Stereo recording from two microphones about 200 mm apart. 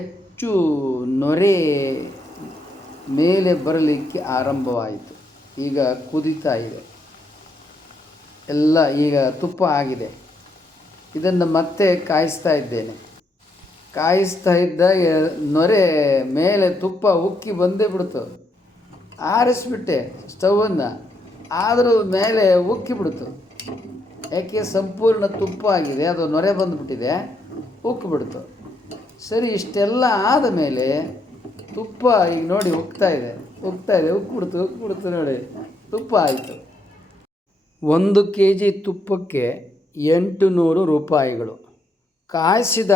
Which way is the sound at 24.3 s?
15° left (ahead or behind).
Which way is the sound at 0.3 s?
10° left (ahead or behind).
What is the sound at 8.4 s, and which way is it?
Speech, 15° left (ahead or behind).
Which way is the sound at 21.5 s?
15° left (ahead or behind).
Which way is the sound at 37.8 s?
5° left (ahead or behind).